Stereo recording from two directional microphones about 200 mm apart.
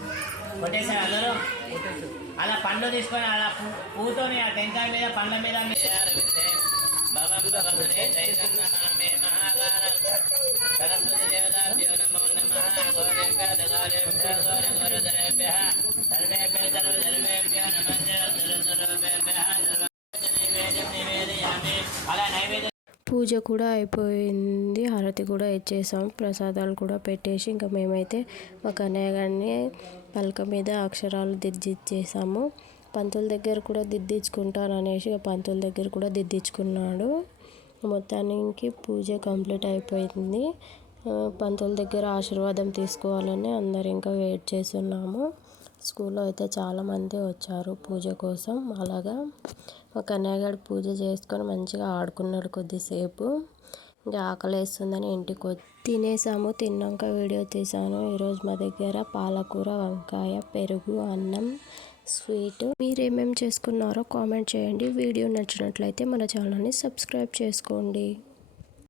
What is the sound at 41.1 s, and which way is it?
Speech, 20° left (ahead or behind).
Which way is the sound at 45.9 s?
15° left (ahead or behind).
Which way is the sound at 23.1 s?
45° left (ahead or behind).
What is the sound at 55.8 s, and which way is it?
Speech, 45° left (ahead or behind).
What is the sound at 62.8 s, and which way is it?
Speech, 45° left (ahead or behind).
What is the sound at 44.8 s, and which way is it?
Speech, 15° left (ahead or behind).